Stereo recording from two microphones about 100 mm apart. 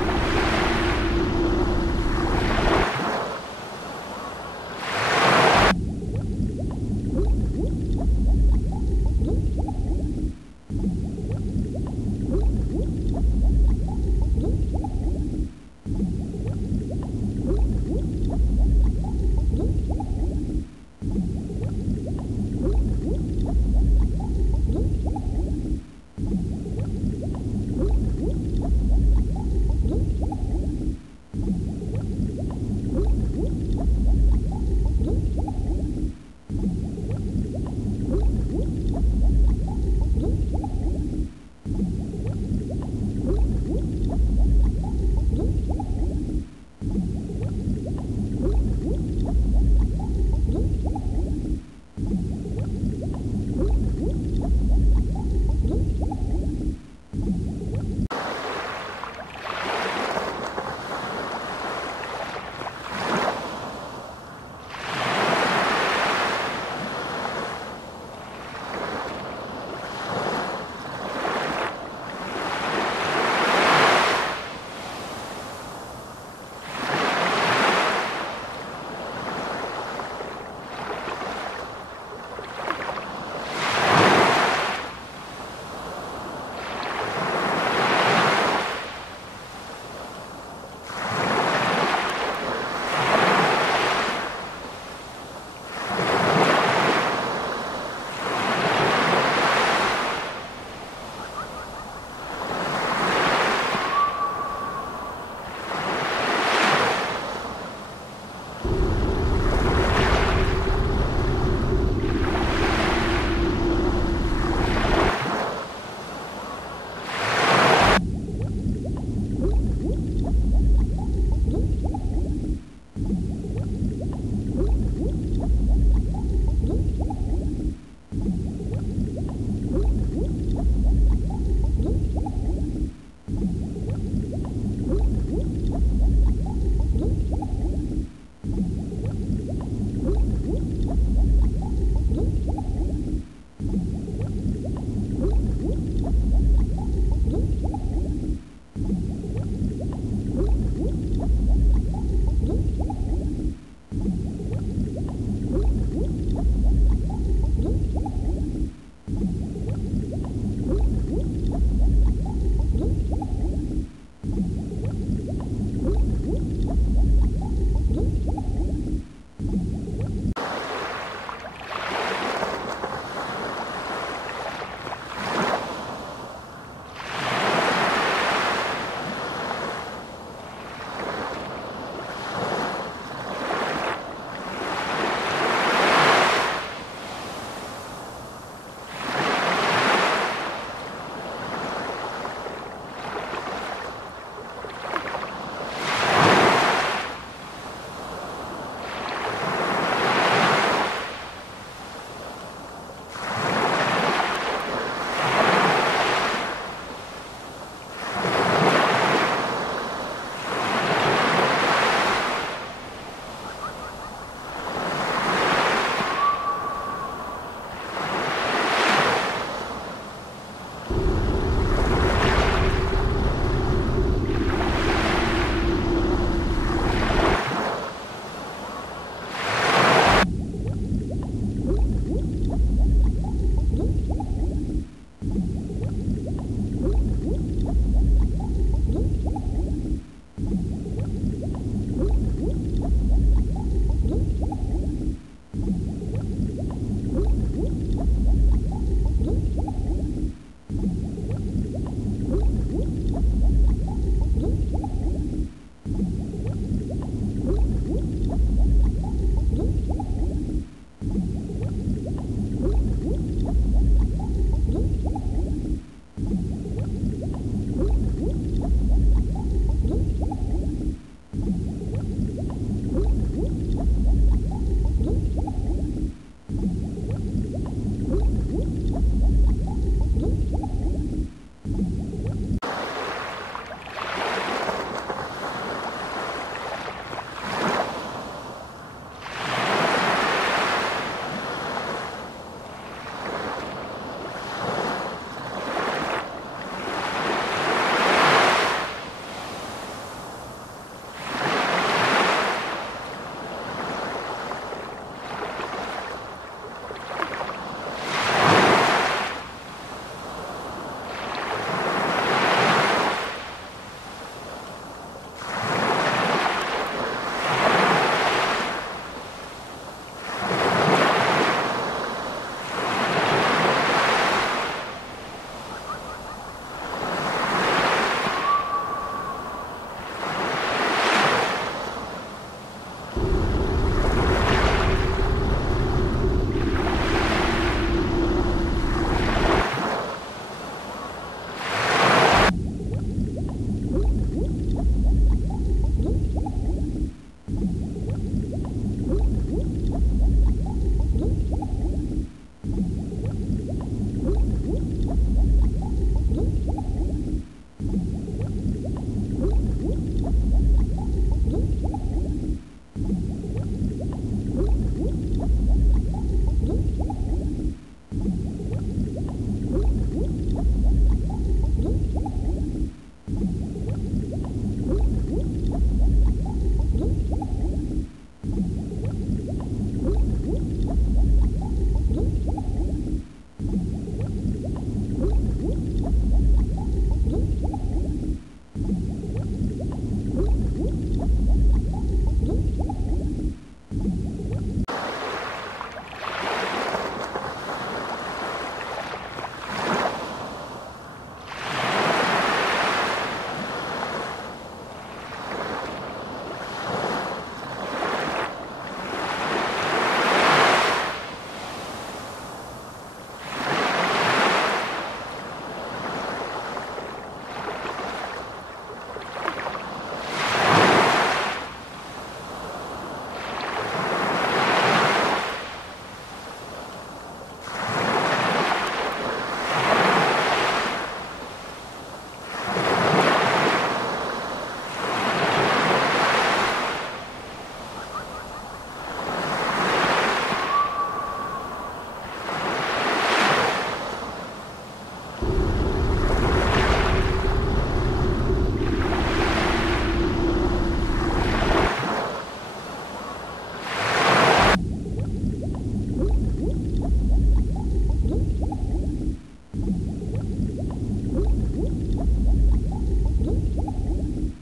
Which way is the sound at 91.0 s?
30° left (ahead or behind).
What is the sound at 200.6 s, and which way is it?
Waves, 15° right (ahead or behind).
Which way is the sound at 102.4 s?
35° left (ahead or behind).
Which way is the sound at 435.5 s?
5° right (ahead or behind).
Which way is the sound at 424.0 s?
30° left (ahead or behind).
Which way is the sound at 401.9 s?
15° left (ahead or behind).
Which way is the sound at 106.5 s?
Centre (ahead or behind).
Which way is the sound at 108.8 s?
45° left (ahead or behind).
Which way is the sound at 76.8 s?
15° right (ahead or behind).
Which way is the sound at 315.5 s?
30° left (ahead or behind).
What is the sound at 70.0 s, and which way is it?
Waves, 40° left (ahead or behind).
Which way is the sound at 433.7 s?
25° right (ahead or behind).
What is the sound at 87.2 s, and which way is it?
Waves, 30° left (ahead or behind).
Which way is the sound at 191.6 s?
35° left (ahead or behind).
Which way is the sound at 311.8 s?
30° left (ahead or behind).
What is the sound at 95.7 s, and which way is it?
Waves, 30° left (ahead or behind).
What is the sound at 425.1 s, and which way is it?
Waves, 20° right (ahead or behind).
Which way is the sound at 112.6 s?
5° right (ahead or behind).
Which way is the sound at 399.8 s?
25° right (ahead or behind).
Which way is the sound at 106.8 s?
15° right (ahead or behind).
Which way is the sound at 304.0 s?
35° left (ahead or behind).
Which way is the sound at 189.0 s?
15° right (ahead or behind).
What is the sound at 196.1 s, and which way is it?
Waves, 5° left (ahead or behind).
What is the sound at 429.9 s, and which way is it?
Waves, 5° left (ahead or behind).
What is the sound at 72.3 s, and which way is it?
Waves, 20° left (ahead or behind).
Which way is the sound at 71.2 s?
20° right (ahead or behind).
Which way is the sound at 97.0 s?
35° right (ahead or behind).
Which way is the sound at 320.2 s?
30° left (ahead or behind).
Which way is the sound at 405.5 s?
35° right (ahead or behind).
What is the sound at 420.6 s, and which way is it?
Waves, 5° left (ahead or behind).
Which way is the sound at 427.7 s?
30° left (ahead or behind).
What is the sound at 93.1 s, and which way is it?
Waves, 5° left (ahead or behind).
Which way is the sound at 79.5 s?
35° left (ahead or behind).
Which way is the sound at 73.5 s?
5° right (ahead or behind).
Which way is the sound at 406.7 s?
40° left (ahead or behind).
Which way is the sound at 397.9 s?
40° left (ahead or behind).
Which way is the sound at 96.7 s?
10° right (ahead or behind).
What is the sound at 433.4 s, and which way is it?
Waves, 5° right (ahead or behind).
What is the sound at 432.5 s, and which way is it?
Waves, 30° left (ahead or behind).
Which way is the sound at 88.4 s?
15° right (ahead or behind).